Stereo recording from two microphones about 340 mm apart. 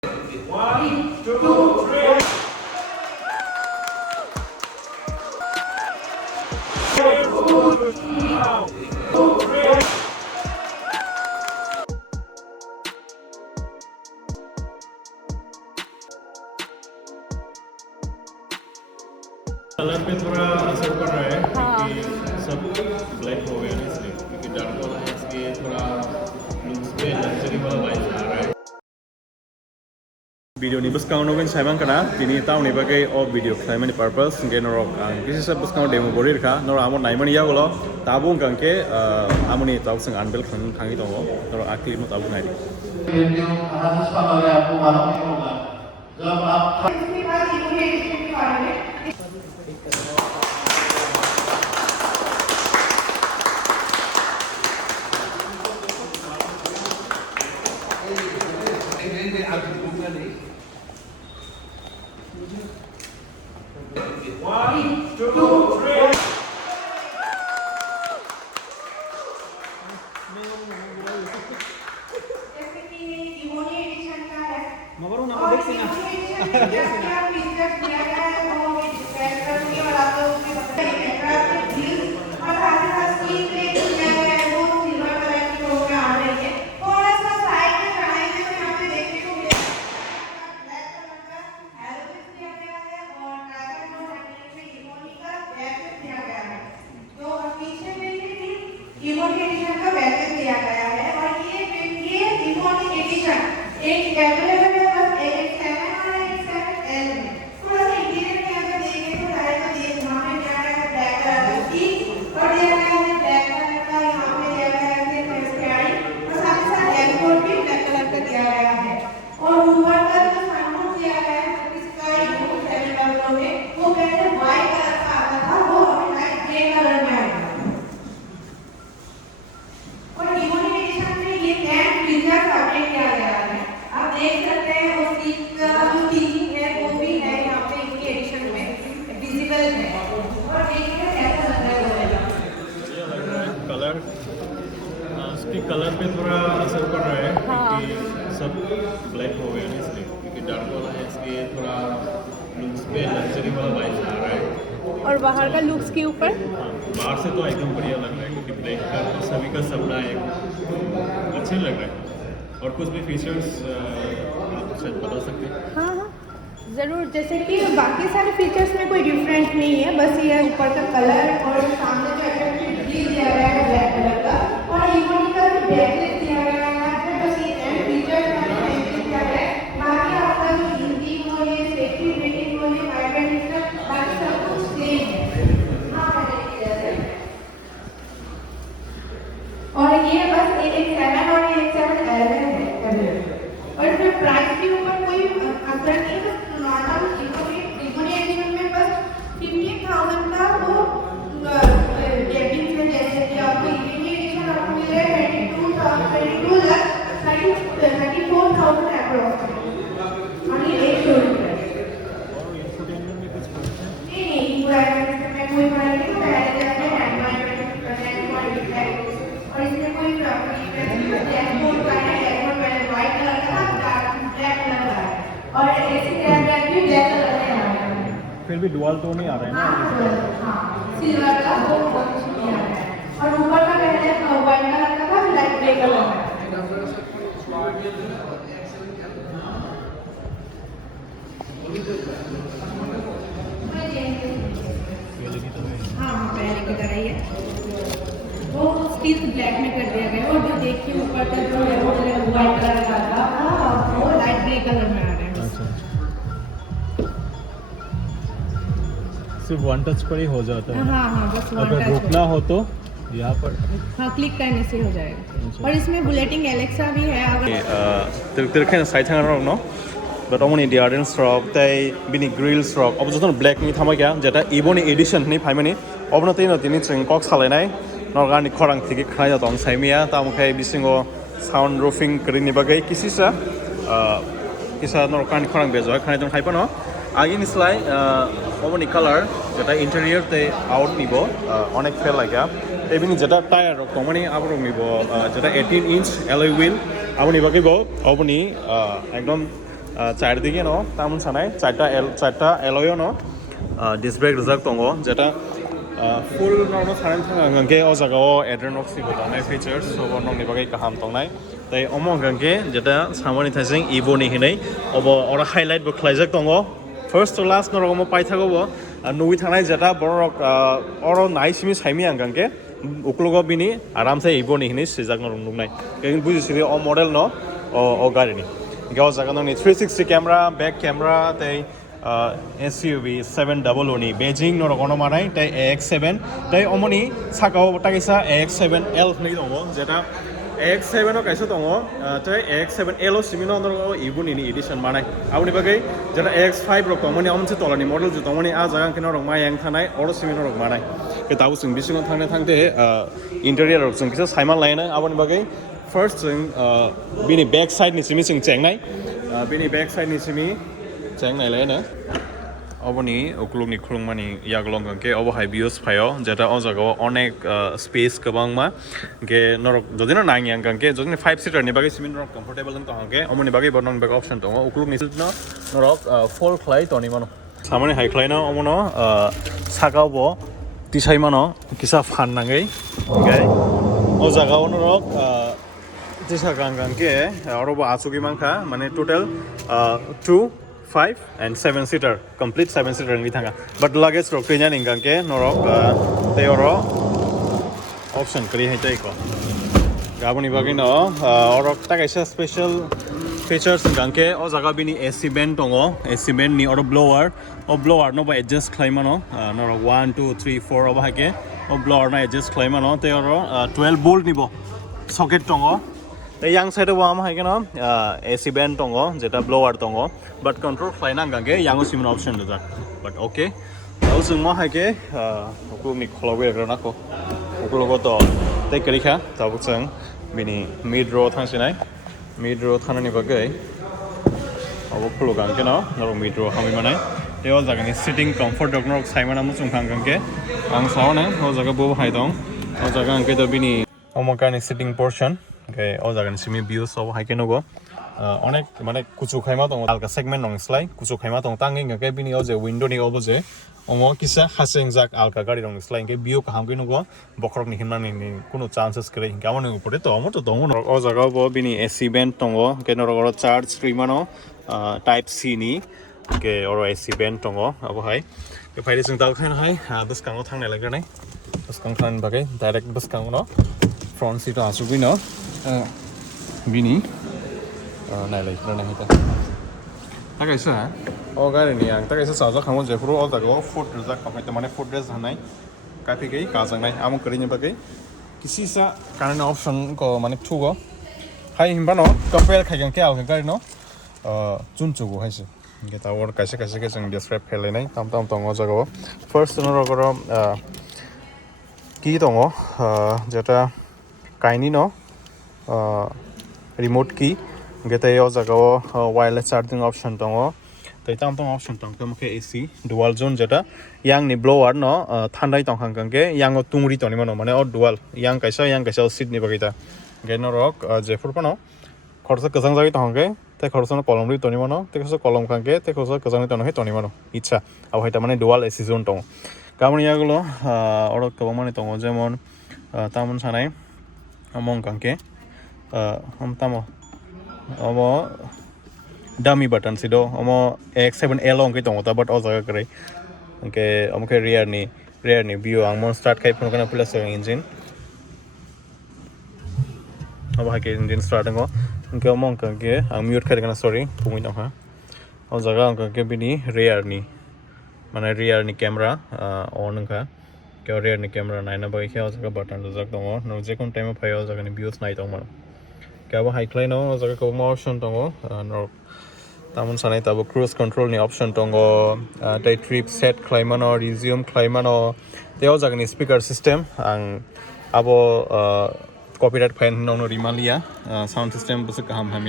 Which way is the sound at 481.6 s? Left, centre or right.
Centre.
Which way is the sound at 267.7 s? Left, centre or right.
Centre.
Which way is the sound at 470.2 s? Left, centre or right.
Centre.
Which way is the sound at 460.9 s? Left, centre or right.
Centre.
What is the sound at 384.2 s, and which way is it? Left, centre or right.
A man's voice, centre.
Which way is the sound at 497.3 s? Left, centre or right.
Centre.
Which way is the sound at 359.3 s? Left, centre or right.
Centre.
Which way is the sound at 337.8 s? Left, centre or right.
Right.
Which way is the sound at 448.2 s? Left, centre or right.
Centre.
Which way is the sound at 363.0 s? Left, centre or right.
Centre.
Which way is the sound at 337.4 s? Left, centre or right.
Centre.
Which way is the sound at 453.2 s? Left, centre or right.
Centre.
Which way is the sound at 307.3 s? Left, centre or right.
Right.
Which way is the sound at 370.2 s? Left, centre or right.
Centre.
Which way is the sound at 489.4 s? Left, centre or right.
Centre.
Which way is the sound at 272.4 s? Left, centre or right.
Centre.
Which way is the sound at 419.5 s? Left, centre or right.
Centre.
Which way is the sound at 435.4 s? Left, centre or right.
Centre.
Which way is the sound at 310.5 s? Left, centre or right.
Centre.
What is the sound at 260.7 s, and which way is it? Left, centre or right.
A man's voice, right.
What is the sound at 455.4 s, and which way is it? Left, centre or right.
Speech, centre.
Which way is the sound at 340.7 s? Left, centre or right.
Centre.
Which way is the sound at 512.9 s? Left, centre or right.
Centre.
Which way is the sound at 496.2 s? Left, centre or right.
Centre.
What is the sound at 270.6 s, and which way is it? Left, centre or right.
A man's voice, right.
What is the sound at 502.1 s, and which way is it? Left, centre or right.
Speech, centre.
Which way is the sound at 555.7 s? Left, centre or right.
Centre.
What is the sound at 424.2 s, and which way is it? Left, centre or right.
Speech, centre.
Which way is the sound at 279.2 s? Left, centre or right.
Centre.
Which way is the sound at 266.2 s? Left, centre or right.
Right.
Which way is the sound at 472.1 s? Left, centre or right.
Centre.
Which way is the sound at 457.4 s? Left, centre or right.
Centre.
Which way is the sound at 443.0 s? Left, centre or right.
Centre.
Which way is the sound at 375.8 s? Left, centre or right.
Right.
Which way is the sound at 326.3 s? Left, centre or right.
Centre.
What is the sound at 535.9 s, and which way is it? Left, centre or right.
Speech, centre.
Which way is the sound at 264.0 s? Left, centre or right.
Right.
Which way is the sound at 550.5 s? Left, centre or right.
Centre.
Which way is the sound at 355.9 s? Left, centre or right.
Centre.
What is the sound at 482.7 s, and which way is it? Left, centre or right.
A man's voice, centre.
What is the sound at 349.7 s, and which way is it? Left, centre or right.
A man's voice, centre.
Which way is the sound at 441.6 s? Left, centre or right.
Centre.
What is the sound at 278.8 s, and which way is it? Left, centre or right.
A man's voice, right.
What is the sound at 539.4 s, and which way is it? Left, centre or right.
Speech, centre.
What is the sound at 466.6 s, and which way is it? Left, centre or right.
A man's voice, centre.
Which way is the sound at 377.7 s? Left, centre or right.
Centre.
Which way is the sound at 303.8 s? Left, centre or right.
Centre.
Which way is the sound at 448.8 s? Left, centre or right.
Centre.